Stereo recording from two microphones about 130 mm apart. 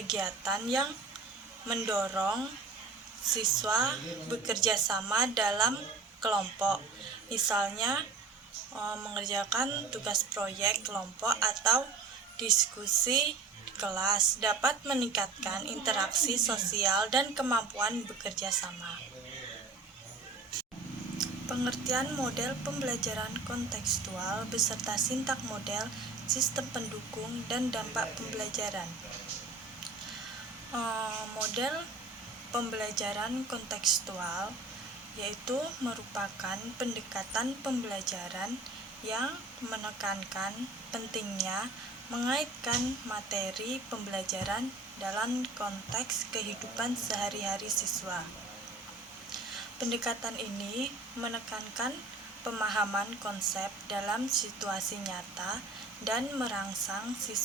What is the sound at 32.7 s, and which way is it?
A woman's voice, 5° right (ahead or behind).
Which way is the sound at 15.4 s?
5° right (ahead or behind).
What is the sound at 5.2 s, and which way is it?
A woman's voice, 30° right (ahead or behind).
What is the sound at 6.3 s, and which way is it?
A woman's voice, 5° right (ahead or behind).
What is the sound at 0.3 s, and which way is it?
A woman's voice, 30° right (ahead or behind).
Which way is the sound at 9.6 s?
5° right (ahead or behind).